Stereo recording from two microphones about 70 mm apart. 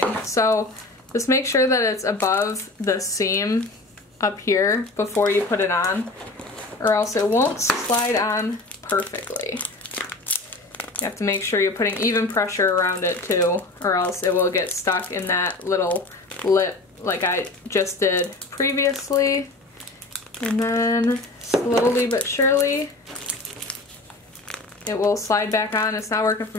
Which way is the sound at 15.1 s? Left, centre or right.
Left.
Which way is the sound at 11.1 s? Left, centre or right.
Left.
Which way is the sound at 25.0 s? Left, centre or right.
Left.